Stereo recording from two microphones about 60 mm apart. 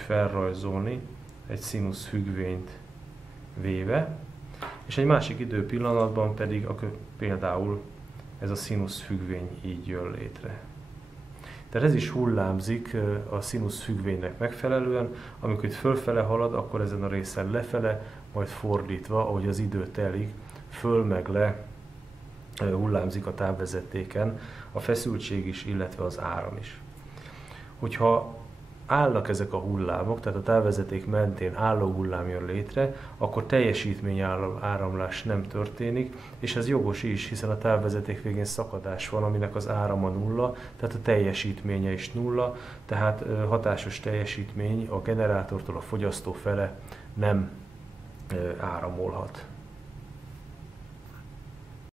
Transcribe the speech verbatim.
felrajzolni egy színusz függvényt véve, és egy másik időpillanatban pedig a, például ez a színusz függvény így jön létre. Tehát ez is hullámzik a színusz függvénynek megfelelően, amikor itt fölfele halad, akkor ezen a részen lefele, majd fordítva, ahogy az idő telik, föl meg le hullámzik a távvezetéken a feszültség is, illetve az áram is. Hogyha állnak ezek a hullámok, tehát a távvezeték mentén álló hullám jön létre, akkor teljesítményáramlás nem történik, és ez jogos is, hiszen a távvezeték végén szakadás van, aminek az árama nulla, tehát a teljesítménye is nulla, tehát hatásos teljesítmény a generátortól a fogyasztó fele nem áramolhat.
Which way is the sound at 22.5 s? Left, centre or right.
Centre.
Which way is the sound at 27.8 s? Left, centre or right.
Centre.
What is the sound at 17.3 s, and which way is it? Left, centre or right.
Speech, centre.